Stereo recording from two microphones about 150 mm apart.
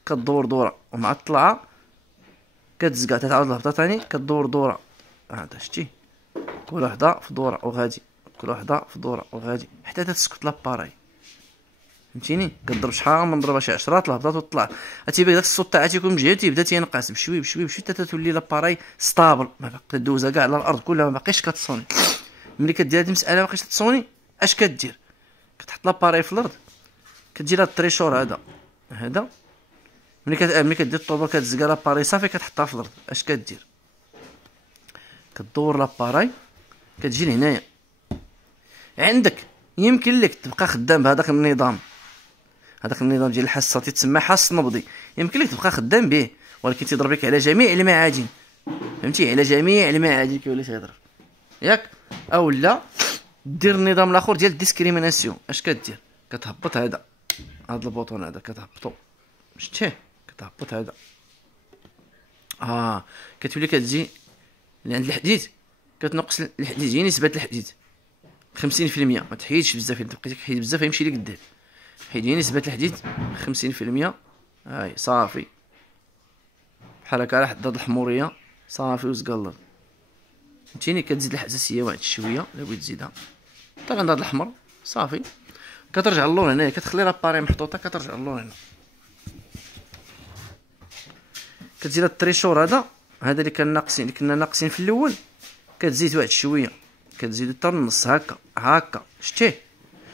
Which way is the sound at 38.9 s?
15° right (ahead or behind).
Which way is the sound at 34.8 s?
20° right (ahead or behind).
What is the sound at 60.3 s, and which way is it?
Speech, 15° right (ahead or behind).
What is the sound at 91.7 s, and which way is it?
Speech, 15° right (ahead or behind).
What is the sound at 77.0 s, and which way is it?
Speech, 10° right (ahead or behind).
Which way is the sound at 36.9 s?
15° right (ahead or behind).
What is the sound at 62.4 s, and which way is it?
Speech, 15° right (ahead or behind).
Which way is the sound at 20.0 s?
15° right (ahead or behind).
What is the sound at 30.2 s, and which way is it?
Speech, 15° right (ahead or behind).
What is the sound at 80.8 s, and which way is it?
Speech, 15° right (ahead or behind).